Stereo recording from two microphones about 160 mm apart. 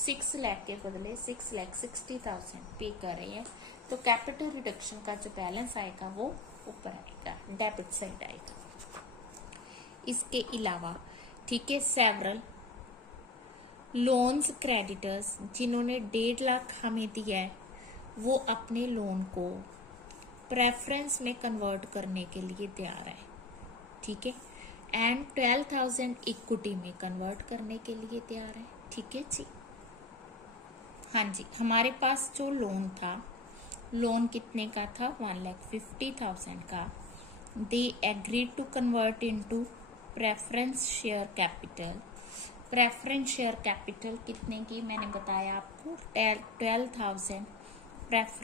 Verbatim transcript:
Six lakh के बदले six lakh sixty thousand पे कर रहे हैं, तो कैपिटल रिडक्शन का जो बैलेंस आएगा वो ऊपर आएगा, डेबिट साइड आएगा। इसके अलावा ठीक है, सेवरल लोन्स क्रेडिटर्स जिन्होंने डेढ़ लाख हमें दिया है वो अपने लोन को प्रेफरेंस में कन्वर्ट करने के लिए तैयार है, ठीक है, एंड ट्वेल्व थाउजेंड इक्विटी में कन्वर्ट करने के लिए तैयार है, ठीक है जी। हाँ जी, हमारे पास जो लोन था, लोन कितने का था, वन लाख फिफ्टी थाउजेंड का। They agreed to convert into preference share capital. Preference share capital कितने की मैंने बताया आपको, ट्वेल्व थाउजेंड प्रेफरेंस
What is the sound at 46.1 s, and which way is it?
A woman's voice, 40° right (ahead or behind).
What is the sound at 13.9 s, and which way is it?
A woman's voice, 40° right (ahead or behind).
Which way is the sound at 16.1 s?
45° right (ahead or behind).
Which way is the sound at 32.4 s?
45° right (ahead or behind).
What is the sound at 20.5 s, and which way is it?
A woman's voice, 45° right (ahead or behind).